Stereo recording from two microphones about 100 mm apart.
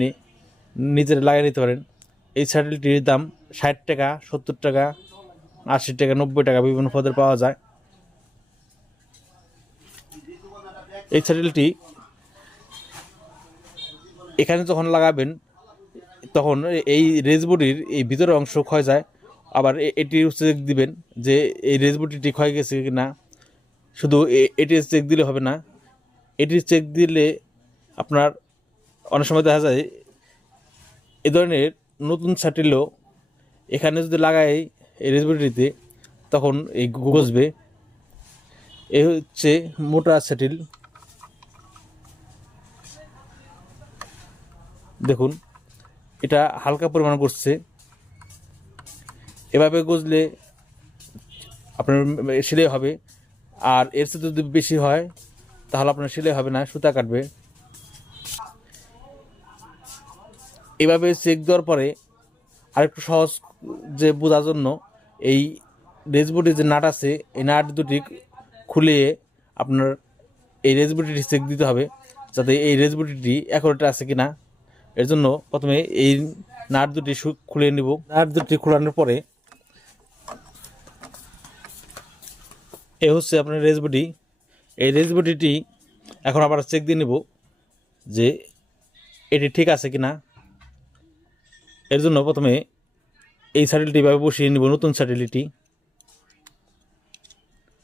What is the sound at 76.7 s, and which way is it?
Speech, 10° left (ahead or behind).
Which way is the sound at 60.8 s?
15° left (ahead or behind).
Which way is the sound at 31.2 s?
20° left (ahead or behind).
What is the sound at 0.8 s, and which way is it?
Speech, 5° left (ahead or behind).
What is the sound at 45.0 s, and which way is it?
Speech, 15° left (ahead or behind).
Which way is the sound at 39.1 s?
5° left (ahead or behind).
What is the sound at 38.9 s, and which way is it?
Speech, 10° left (ahead or behind).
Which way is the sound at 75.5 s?
10° right (ahead or behind).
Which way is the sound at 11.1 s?
10° left (ahead or behind).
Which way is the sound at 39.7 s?
35° right (ahead or behind).